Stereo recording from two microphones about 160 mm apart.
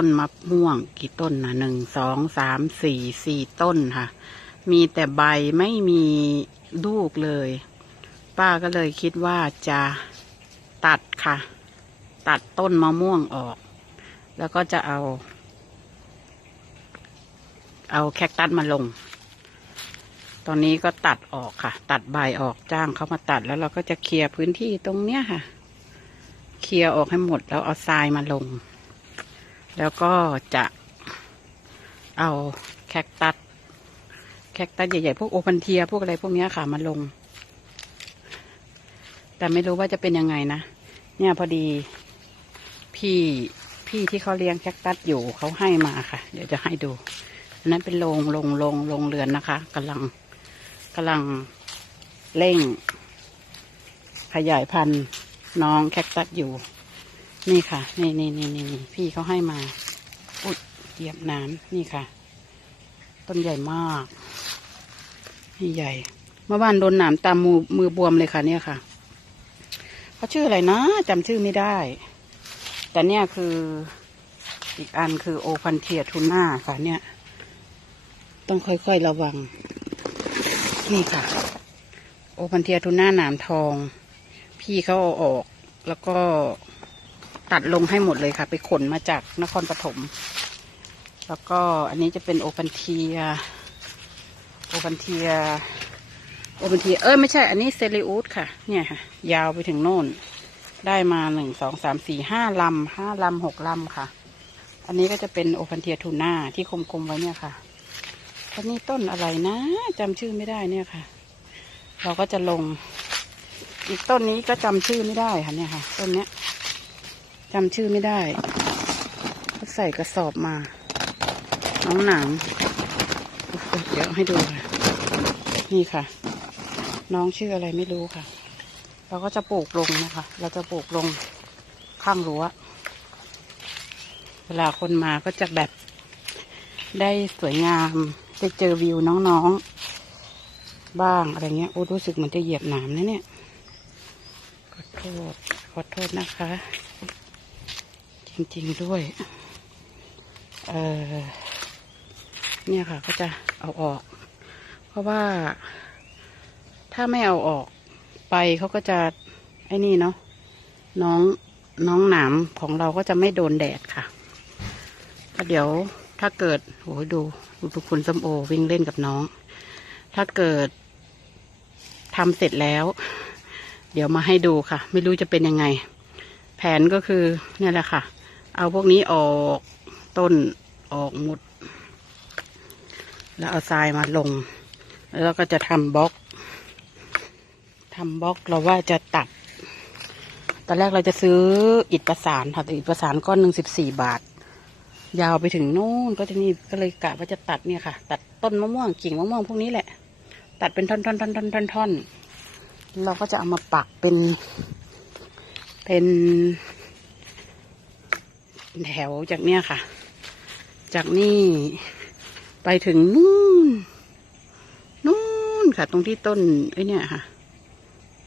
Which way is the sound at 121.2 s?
30° right (ahead or behind).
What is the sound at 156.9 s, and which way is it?
Speech, centre (ahead or behind).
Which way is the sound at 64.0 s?
Centre (ahead or behind).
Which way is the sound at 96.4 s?
20° right (ahead or behind).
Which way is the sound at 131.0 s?
10° right (ahead or behind).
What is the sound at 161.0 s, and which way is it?
Speech, 25° right (ahead or behind).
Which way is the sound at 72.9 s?
10° right (ahead or behind).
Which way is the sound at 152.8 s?
10° left (ahead or behind).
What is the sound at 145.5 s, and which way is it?
Speech, centre (ahead or behind).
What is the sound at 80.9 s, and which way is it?
Speech, 45° right (ahead or behind).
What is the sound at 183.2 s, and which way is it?
Speech, 5° right (ahead or behind).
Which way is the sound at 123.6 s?
10° right (ahead or behind).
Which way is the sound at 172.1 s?
Centre (ahead or behind).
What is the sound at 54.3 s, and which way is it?
Speech, 20° right (ahead or behind).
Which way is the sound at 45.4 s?
Centre (ahead or behind).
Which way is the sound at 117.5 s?
15° right (ahead or behind).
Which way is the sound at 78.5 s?
45° right (ahead or behind).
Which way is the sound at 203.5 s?
25° right (ahead or behind).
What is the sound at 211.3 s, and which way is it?
Speech, 10° right (ahead or behind).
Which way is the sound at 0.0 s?
Centre (ahead or behind).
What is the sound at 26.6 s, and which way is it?
A woman's voice, centre (ahead or behind).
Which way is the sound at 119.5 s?
20° right (ahead or behind).